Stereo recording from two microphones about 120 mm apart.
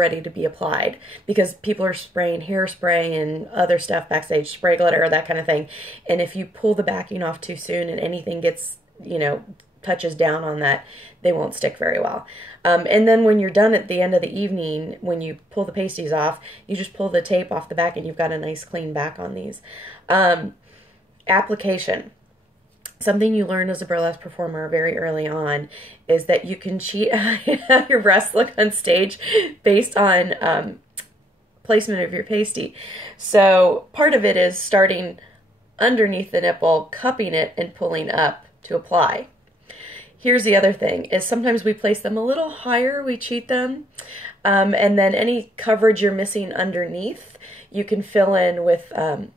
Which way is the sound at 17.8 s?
50° right (ahead or behind).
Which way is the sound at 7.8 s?
55° right (ahead or behind).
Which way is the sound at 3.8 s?
45° right (ahead or behind).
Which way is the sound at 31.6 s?
45° right (ahead or behind).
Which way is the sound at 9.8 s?
45° right (ahead or behind).